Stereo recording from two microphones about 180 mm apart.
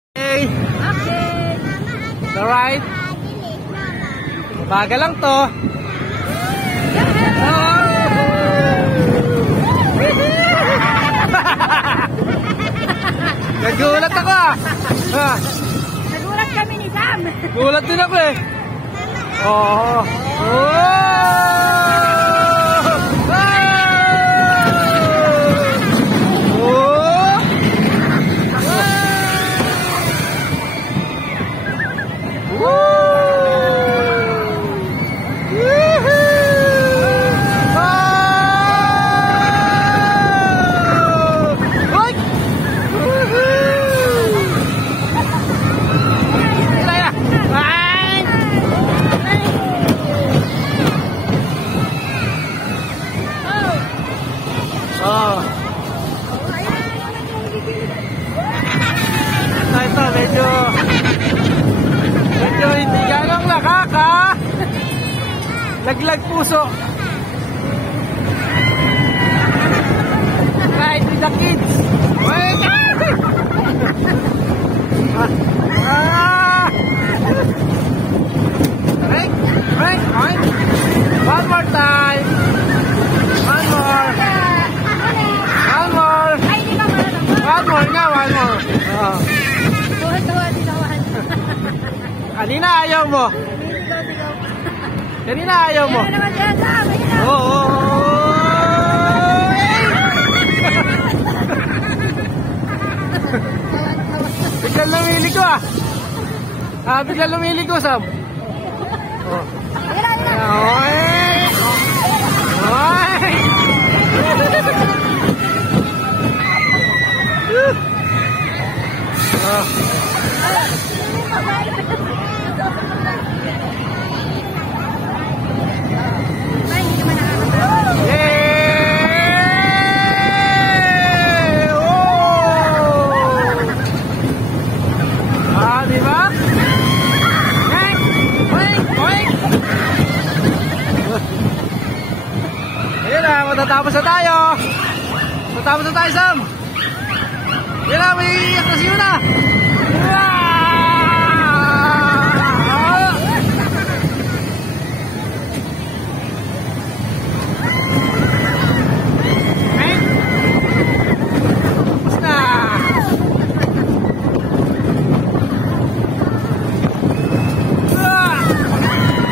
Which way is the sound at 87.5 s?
Centre (ahead or behind).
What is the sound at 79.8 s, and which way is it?
Vehicle, 15° left (ahead or behind).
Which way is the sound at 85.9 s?
5° left (ahead or behind).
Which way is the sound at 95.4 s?
5° left (ahead or behind).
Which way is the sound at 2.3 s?
5° left (ahead or behind).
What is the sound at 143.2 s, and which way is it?
Vehicle, centre (ahead or behind).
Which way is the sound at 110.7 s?
15° left (ahead or behind).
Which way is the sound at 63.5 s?
10° left (ahead or behind).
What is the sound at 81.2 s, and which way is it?
Boat, 10° left (ahead or behind).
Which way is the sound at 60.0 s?
10° left (ahead or behind).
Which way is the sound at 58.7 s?
5° left (ahead or behind).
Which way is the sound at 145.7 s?
Centre (ahead or behind).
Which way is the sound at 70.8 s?
10° left (ahead or behind).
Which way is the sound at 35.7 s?
Centre (ahead or behind).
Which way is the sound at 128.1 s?
10° left (ahead or behind).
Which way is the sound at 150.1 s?
10° left (ahead or behind).